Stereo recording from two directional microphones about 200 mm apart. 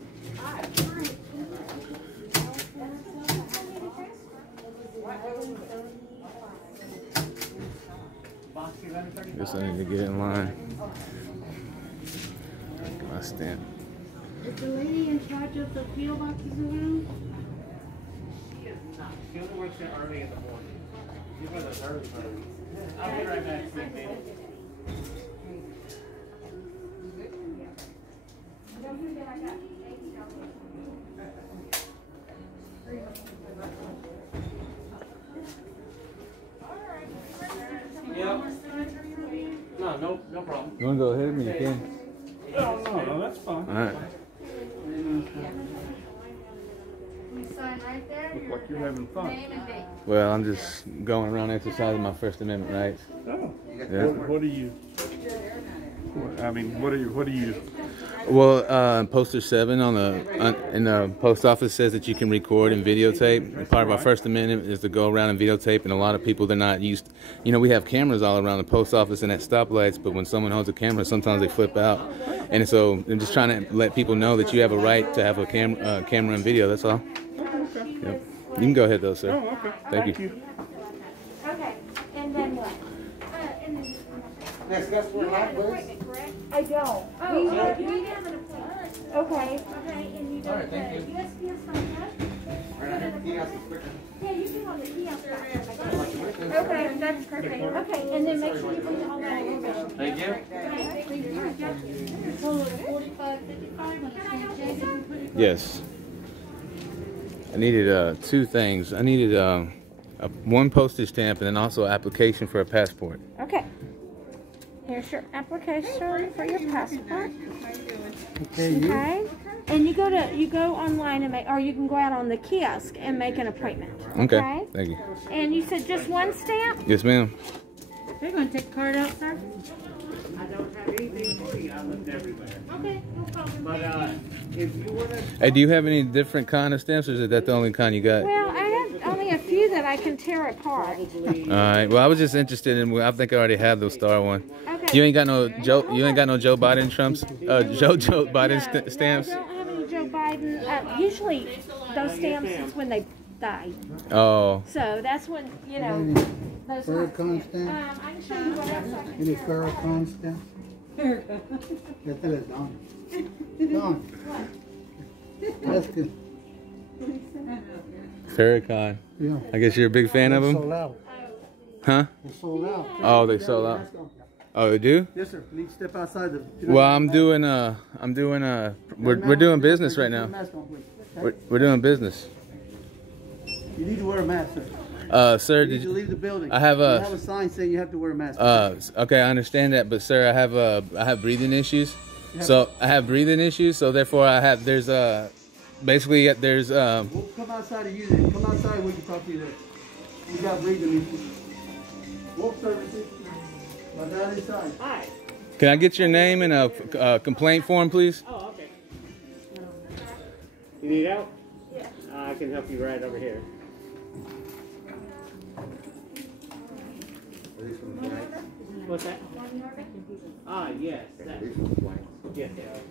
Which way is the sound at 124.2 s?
25° right (ahead or behind).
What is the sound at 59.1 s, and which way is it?
Speech, 30° right (ahead or behind).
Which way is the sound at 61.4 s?
35° right (ahead or behind).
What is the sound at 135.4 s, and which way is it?
A man's voice, 30° right (ahead or behind).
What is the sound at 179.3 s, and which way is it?
Speech, 20° right (ahead or behind).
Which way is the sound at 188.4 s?
25° right (ahead or behind).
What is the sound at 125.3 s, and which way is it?
A woman's voice, 5° left (ahead or behind).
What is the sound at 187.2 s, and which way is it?
Speech, centre (ahead or behind).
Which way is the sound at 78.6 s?
30° right (ahead or behind).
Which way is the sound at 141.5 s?
35° right (ahead or behind).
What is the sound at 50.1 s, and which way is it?
A man's voice, 15° right (ahead or behind).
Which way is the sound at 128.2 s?
50° left (ahead or behind).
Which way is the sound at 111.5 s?
25° right (ahead or behind).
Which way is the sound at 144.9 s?
25° right (ahead or behind).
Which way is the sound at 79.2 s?
55° right (ahead or behind).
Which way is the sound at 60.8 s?
10° right (ahead or behind).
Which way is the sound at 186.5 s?
30° right (ahead or behind).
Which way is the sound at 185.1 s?
25° right (ahead or behind).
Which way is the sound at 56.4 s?
5° right (ahead or behind).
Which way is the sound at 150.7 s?
5° right (ahead or behind).